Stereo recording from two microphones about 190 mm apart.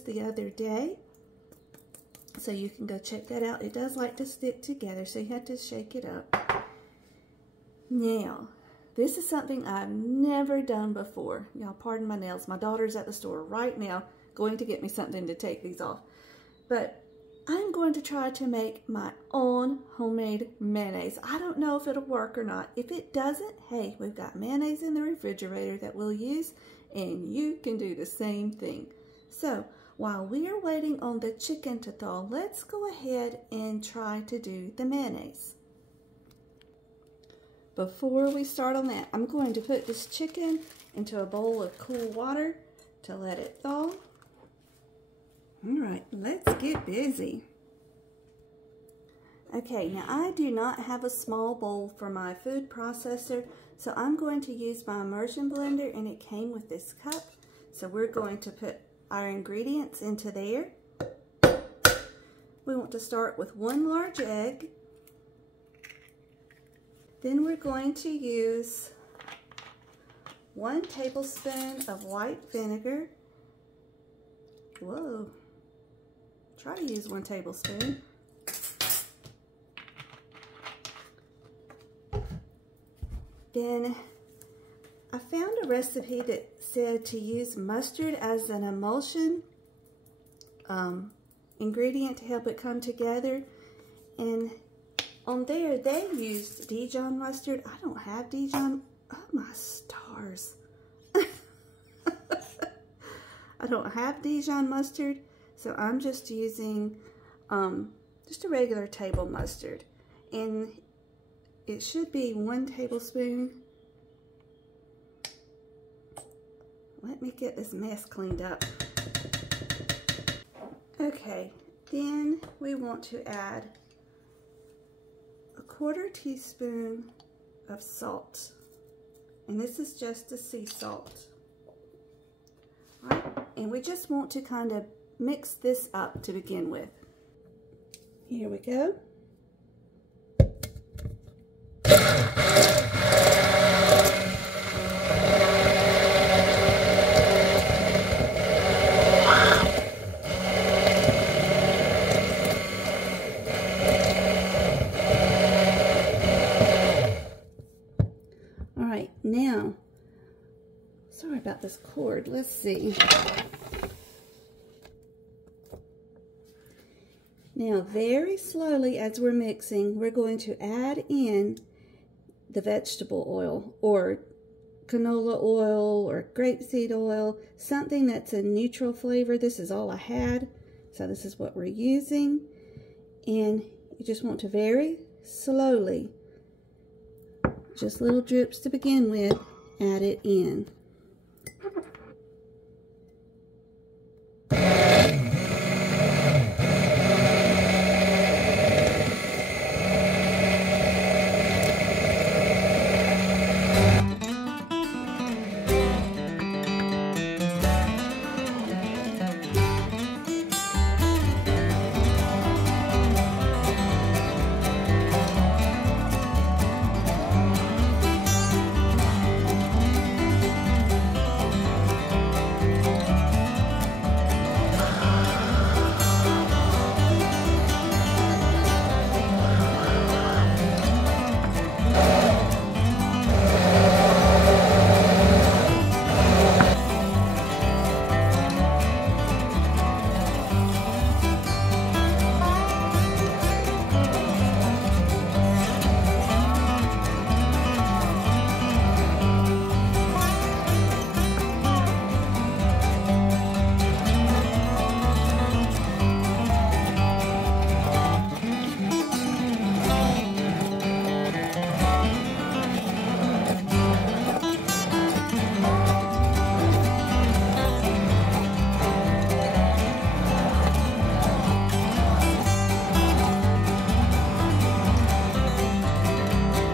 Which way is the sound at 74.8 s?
15° left (ahead or behind).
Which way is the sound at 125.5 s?
15° left (ahead or behind).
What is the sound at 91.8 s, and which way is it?
Speech, 15° left (ahead or behind).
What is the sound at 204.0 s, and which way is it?
Music, centre (ahead or behind).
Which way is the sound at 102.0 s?
20° left (ahead or behind).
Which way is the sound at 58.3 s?
10° left (ahead or behind).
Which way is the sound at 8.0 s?
15° left (ahead or behind).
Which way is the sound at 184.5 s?
Centre (ahead or behind).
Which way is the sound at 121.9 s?
5° left (ahead or behind).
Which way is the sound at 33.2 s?
10° left (ahead or behind).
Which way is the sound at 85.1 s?
20° left (ahead or behind).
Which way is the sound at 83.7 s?
15° left (ahead or behind).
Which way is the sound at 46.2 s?
50° left (ahead or behind).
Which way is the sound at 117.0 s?
15° left (ahead or behind).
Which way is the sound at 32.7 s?
30° left (ahead or behind).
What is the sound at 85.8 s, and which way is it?
A woman's voice, 25° left (ahead or behind).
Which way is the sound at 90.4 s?
15° left (ahead or behind).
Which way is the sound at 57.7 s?
25° left (ahead or behind).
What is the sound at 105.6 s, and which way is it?
A woman's voice, 15° left (ahead or behind).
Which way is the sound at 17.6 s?
15° left (ahead or behind).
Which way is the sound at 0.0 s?
20° left (ahead or behind).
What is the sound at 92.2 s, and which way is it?
Speech, 15° left (ahead or behind).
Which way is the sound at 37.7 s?
20° left (ahead or behind).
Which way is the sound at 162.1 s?
30° right (ahead or behind).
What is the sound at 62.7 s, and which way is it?
Speech, 10° left (ahead or behind).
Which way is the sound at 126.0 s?
15° left (ahead or behind).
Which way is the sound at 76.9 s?
15° left (ahead or behind).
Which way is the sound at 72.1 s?
20° left (ahead or behind).